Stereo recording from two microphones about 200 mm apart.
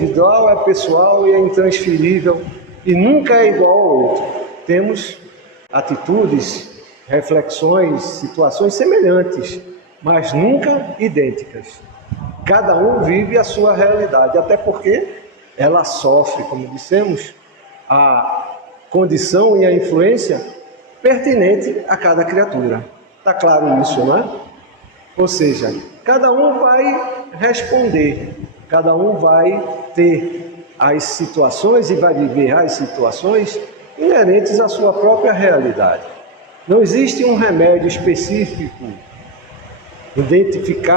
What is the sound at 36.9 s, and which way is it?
A woman's voice, 65° right (ahead or behind).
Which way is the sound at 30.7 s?
65° right (ahead or behind).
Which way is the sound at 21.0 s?
65° right (ahead or behind).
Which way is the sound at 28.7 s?
65° right (ahead or behind).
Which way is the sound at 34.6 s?
65° right (ahead or behind).